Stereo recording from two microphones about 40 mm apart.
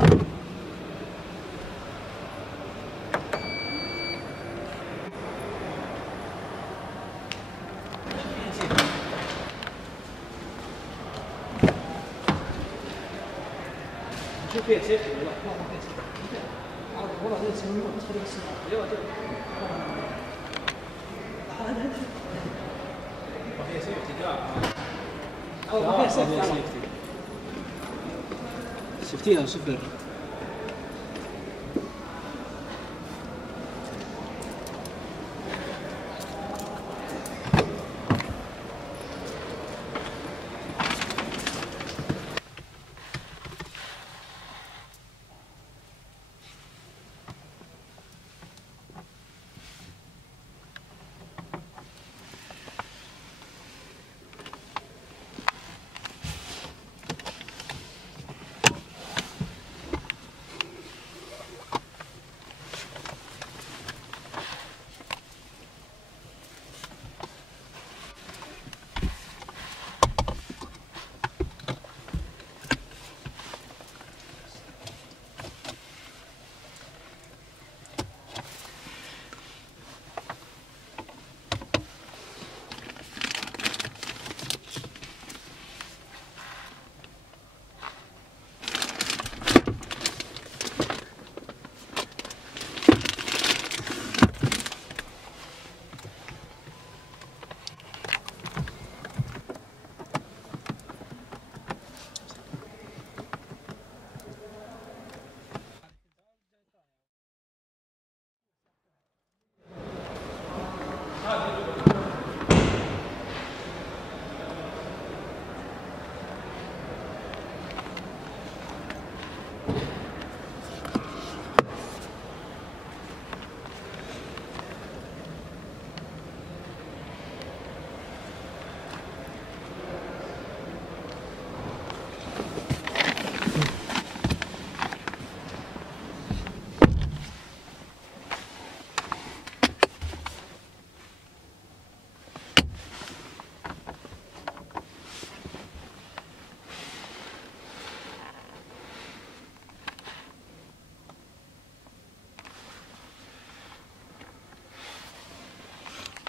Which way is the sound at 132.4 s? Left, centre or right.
Centre.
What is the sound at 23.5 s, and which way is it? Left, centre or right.
A man's voice, centre.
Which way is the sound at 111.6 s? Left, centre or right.
Centre.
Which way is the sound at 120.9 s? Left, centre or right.
Centre.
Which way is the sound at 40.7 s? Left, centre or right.
Centre.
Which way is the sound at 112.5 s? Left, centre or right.
Centre.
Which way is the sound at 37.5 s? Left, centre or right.
Centre.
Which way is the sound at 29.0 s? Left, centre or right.
Centre.